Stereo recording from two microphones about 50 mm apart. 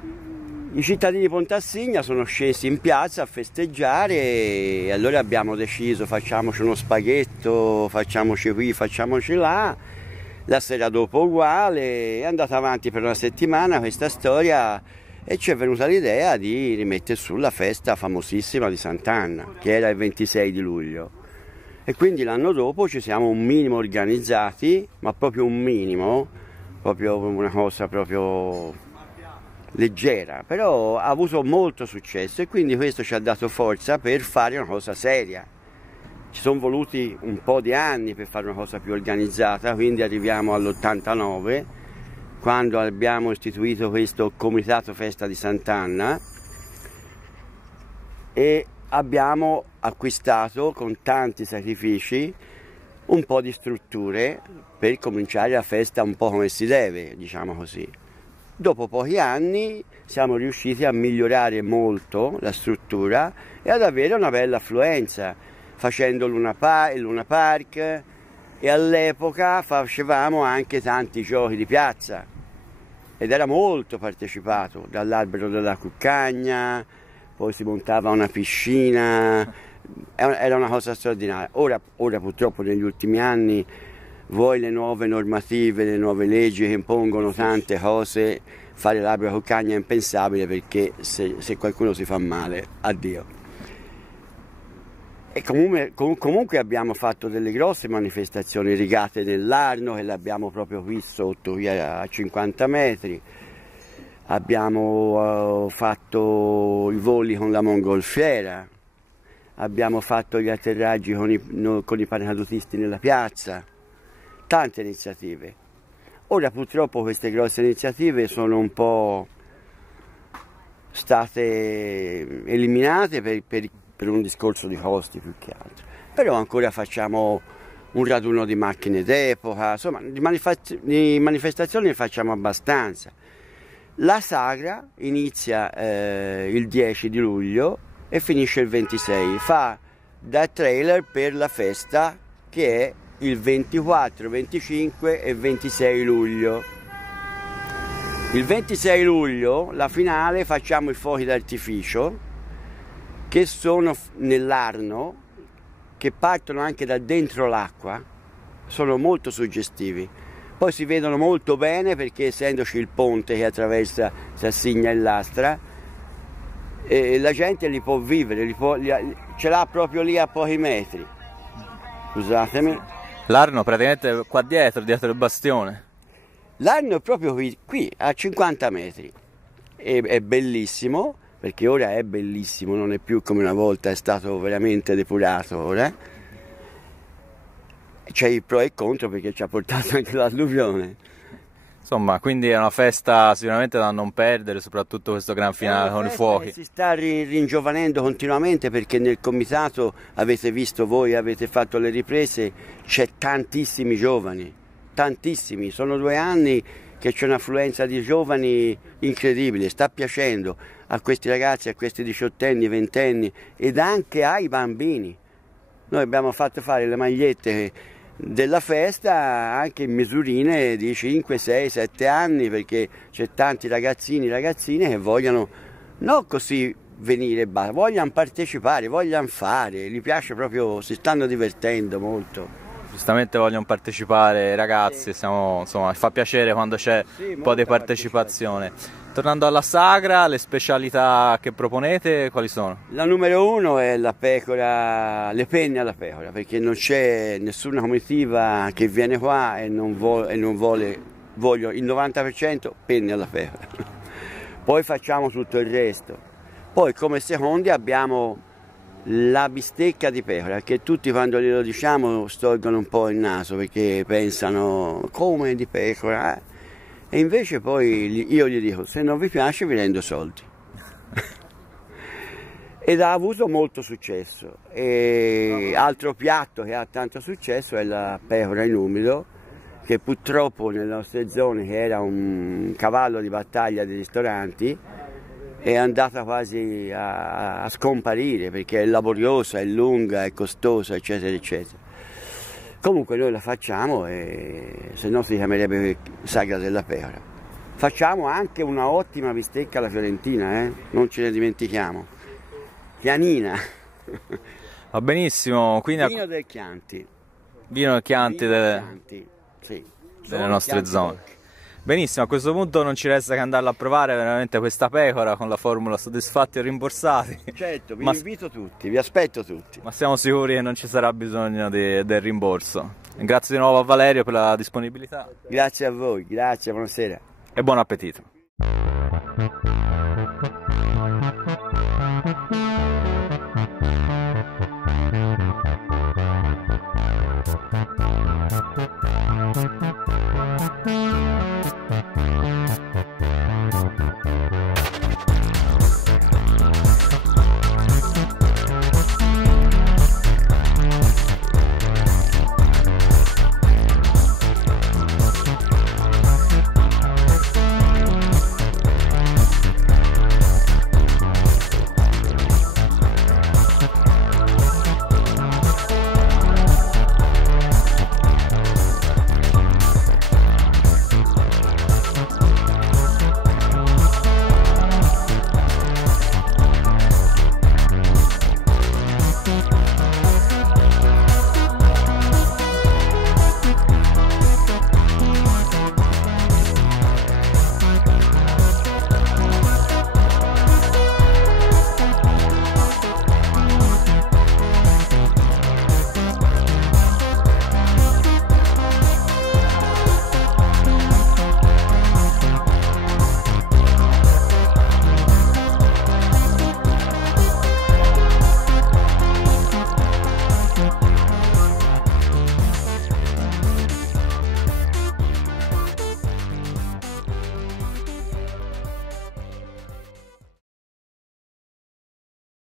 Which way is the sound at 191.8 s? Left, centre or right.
Right.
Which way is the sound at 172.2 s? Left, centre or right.
Left.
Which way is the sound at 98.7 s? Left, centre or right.
Left.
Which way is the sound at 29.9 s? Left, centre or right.
Left.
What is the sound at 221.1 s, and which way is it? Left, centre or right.
Speech, left.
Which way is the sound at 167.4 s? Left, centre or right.
Left.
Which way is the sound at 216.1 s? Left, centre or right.
Left.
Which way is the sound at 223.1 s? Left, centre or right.
Left.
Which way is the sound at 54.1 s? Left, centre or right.
Left.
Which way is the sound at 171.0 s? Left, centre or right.
Left.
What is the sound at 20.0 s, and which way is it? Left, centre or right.
Speech, left.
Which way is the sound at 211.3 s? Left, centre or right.
Left.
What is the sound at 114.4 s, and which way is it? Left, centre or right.
Speech, left.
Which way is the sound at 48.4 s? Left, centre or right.
Left.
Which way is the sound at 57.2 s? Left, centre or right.
Centre.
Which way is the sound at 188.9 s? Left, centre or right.
Left.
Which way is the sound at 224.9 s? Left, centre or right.
Centre.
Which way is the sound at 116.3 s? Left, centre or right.
Left.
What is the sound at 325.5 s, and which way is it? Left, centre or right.
Speech, left.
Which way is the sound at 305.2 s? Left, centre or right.
Right.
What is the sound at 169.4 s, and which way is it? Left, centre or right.
A man's voice, left.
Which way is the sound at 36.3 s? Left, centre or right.
Left.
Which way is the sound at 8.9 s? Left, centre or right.
Centre.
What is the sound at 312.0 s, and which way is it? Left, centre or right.
Speech, centre.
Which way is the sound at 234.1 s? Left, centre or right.
Right.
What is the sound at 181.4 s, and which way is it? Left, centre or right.
Speech, left.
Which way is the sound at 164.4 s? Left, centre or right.
Left.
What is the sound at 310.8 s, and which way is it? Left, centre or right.
Speech, centre.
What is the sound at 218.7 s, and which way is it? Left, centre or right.
Speech, left.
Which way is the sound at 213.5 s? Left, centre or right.
Left.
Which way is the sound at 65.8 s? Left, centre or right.
Centre.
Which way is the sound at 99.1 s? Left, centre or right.
Left.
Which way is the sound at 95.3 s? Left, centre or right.
Left.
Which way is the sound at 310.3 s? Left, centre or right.
Right.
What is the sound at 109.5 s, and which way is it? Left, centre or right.
Speech, left.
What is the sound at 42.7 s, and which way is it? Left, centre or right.
Speech, left.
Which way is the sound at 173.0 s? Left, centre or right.
Left.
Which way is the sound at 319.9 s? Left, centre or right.
Right.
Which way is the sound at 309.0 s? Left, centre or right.
Left.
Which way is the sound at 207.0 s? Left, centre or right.
Left.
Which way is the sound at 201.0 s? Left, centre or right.
Left.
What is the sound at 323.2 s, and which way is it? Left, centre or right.
Speech, right.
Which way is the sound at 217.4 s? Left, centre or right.
Centre.